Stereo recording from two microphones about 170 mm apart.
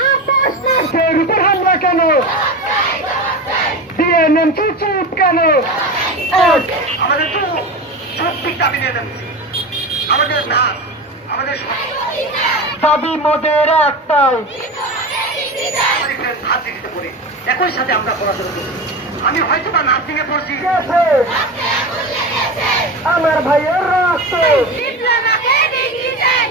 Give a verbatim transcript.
সেই উপর হামলা কেন? ডিএনএম চুপ চুপ কেন? আমাদের তো সত্যি দাবি নিয়ে যাচ্ছে আমাদের না আমাদের দাবি মোদের একটাই, একই সাথে আমরা পড়াশোনা করি। আমি হয়তো বা নার্সিং এ পড়ছি, আমার ভাইয়ের রক্ত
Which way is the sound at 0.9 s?
60° left (ahead or behind).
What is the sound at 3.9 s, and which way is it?
Speech, 60° left (ahead or behind).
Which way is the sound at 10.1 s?
75° left (ahead or behind).